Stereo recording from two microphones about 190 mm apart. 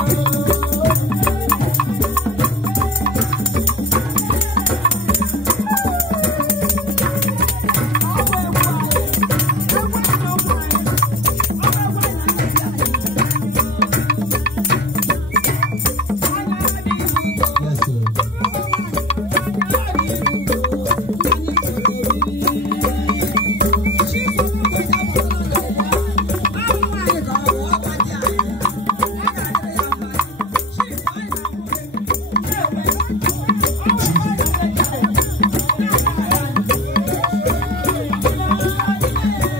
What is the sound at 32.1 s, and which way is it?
Music, 60° left (ahead or behind).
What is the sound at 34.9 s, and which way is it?
Music, 55° left (ahead or behind).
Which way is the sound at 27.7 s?
40° left (ahead or behind).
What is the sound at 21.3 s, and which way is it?
Music, 60° left (ahead or behind).